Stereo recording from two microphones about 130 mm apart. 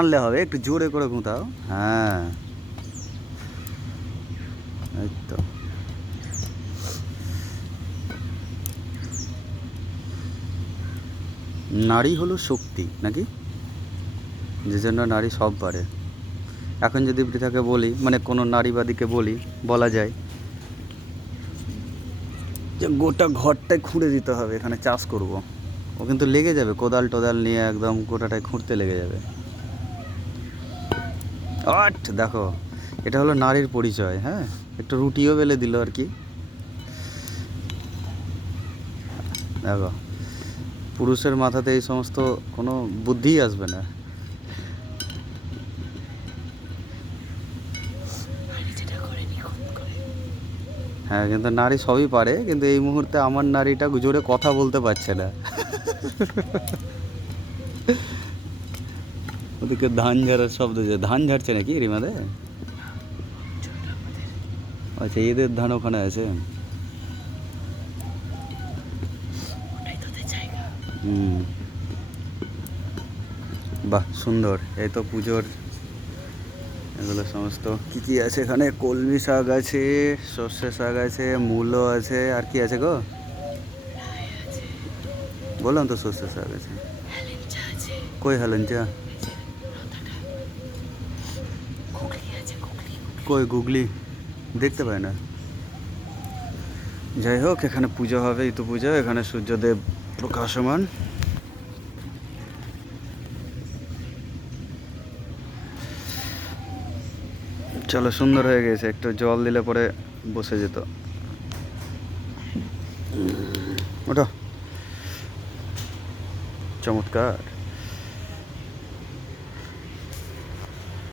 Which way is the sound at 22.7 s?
45° right (ahead or behind).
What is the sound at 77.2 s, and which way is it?
Speech, 10° right (ahead or behind).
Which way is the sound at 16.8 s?
30° right (ahead or behind).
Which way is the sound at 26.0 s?
35° right (ahead or behind).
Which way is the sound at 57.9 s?
40° right (ahead or behind).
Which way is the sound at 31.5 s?
35° right (ahead or behind).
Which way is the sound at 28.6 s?
40° right (ahead or behind).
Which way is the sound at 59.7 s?
45° right (ahead or behind).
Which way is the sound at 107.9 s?
Centre (ahead or behind).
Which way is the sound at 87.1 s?
Centre (ahead or behind).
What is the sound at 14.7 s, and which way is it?
Speech, 25° right (ahead or behind).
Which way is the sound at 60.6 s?
50° right (ahead or behind).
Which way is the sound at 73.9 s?
30° right (ahead or behind).